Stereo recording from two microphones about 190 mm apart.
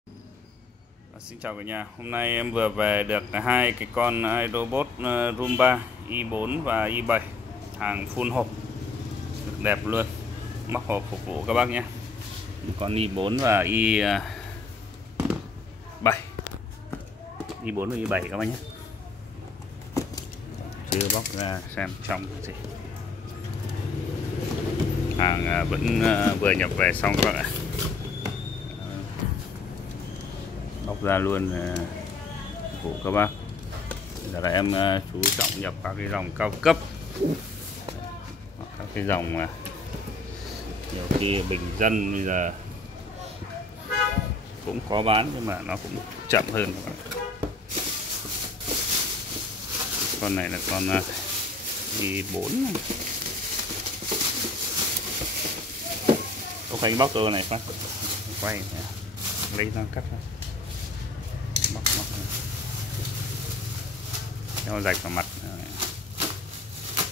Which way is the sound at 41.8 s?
45° right (ahead or behind).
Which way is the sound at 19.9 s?
15° left (ahead or behind).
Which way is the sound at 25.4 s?
5° left (ahead or behind).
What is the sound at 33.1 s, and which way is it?
Speech, 10° left (ahead or behind).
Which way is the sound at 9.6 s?
10° right (ahead or behind).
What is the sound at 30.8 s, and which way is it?
Speech, 10° left (ahead or behind).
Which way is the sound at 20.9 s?
35° left (ahead or behind).